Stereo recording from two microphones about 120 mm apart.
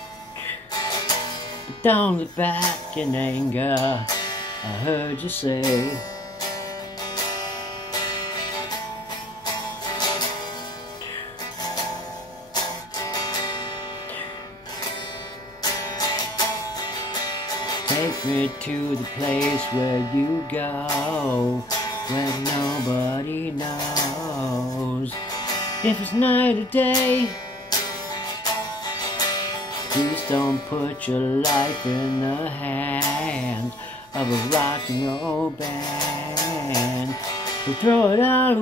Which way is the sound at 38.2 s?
15° left (ahead or behind).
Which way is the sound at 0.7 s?
35° left (ahead or behind).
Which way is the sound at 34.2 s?
35° left (ahead or behind).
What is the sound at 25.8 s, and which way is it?
Music, 15° left (ahead or behind).